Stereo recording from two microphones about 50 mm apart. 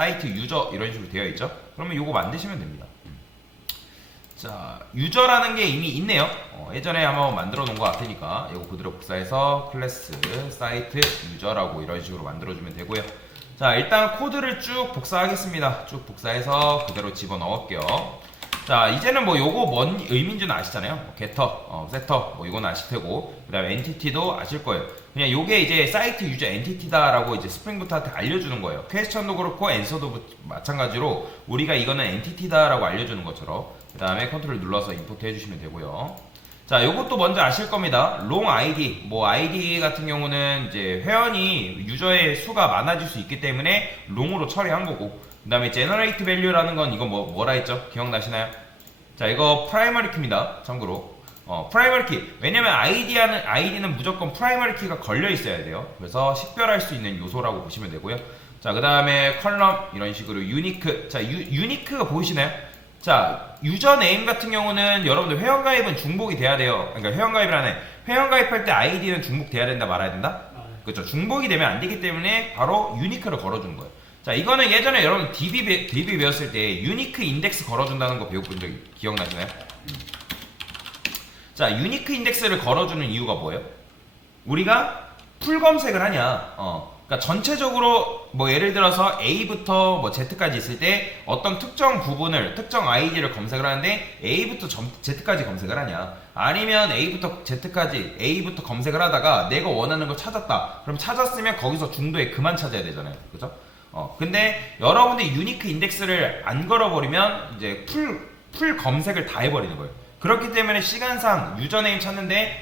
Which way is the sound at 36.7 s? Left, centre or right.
Right.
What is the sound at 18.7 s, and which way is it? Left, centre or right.
A man's voice, right.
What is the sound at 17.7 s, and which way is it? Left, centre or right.
Speech, centre.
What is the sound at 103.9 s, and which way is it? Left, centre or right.
Speech, right.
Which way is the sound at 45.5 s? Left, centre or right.
Right.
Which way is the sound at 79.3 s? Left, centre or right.
Centre.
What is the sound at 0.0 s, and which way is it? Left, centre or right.
A man's voice, right.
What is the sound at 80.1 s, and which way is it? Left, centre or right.
Typing, centre.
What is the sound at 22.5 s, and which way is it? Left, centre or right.
Speech, right.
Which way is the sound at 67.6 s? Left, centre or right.
Right.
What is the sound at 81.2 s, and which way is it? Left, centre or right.
A man's voice, right.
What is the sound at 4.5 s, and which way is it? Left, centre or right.
A man's voice, right.